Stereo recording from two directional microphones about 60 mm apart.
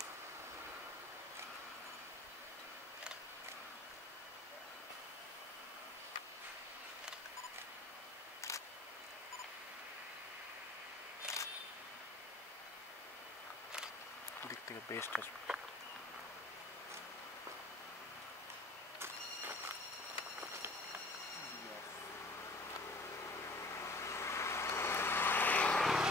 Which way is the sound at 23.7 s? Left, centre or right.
Left.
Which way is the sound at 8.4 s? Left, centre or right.
Left.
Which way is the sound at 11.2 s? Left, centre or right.
Centre.